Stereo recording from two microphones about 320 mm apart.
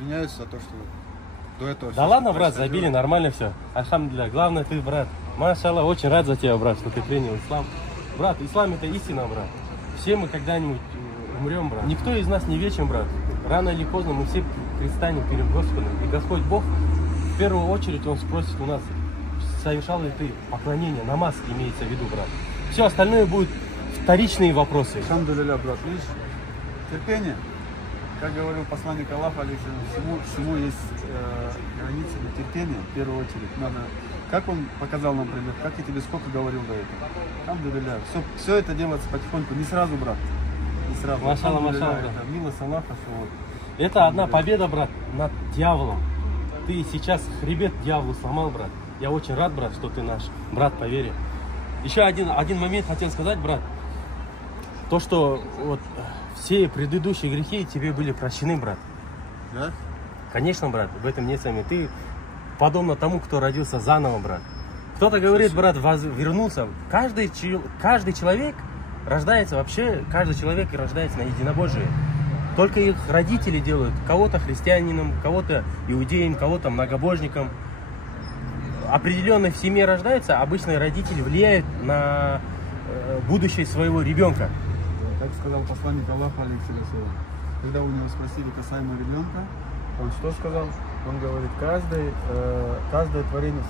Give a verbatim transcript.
Извиняюсь за то, что до этого... Да ладно, брат, забили, нормально все. Альхамдулилля. Главное ты, брат. Машаллах, очень рад за тебя, брат, что ты принял ислам. Брат, ислам это истина, брат. Все мы когда-нибудь умрем, брат. Никто из нас не вечен, брат. Рано или поздно мы все предстанем перед Господом. И Господь Бог, в первую очередь, Он спросит у нас, совершал ли ты поклонение, намаз имеется в виду, брат. Все остальное будут вторичные вопросы. Альхамдулилля, брат, видишь, терпение. Как говорил посланник Аллаха, всему, всему есть э, границы терпения, в первую очередь. Надо, как он показал нам пример, как я тебе сколько говорил до этого. Альхамдулилля. Все, все это делается потихоньку, не сразу, брат. Не сразу. Машалла, машалла, это милость Аллаха, что вот. Это одна победа, брат, над дьяволом. Ты сейчас хребет дьяволу сломал, брат. Я очень рад, брат, что ты наш брат по вере. Еще один, один момент хотел сказать, брат. То, что вот все предыдущие грехи тебе были прощены, брат. Да? Конечно, брат, в этом нет сомнений. Ты подобно тому, кто родился заново, брат. Кто-то говорит, брат, вернулся. Каждый, каждый человек рождается, вообще, каждый человек рождается на единобожие. Только их родители делают кого-то христианином, кого-то иудеем, кого-то многобожником. Определенно в семье рождается, обычно родители влияют на будущее своего ребенка. Как сказал посланник Аллаха, когда у него спросили касаемо ребенка, он что сказал? Он говорит, каждый, каждое творение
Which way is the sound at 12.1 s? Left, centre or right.
Centre.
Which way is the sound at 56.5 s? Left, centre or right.
Centre.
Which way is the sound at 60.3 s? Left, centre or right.
Centre.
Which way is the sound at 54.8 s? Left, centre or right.
Centre.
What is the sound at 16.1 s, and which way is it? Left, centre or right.
A man's voice, centre.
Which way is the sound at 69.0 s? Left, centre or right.
Centre.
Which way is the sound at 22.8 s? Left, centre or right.
Centre.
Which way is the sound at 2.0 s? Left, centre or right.
Centre.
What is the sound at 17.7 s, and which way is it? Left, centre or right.
A man's voice, centre.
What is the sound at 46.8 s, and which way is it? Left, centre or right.
Speech, centre.